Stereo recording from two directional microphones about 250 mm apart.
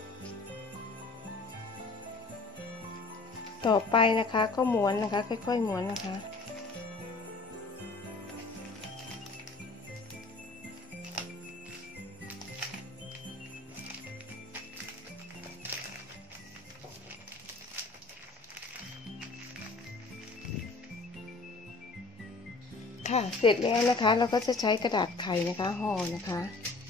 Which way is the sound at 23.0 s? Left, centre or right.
Left.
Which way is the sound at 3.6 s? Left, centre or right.
Centre.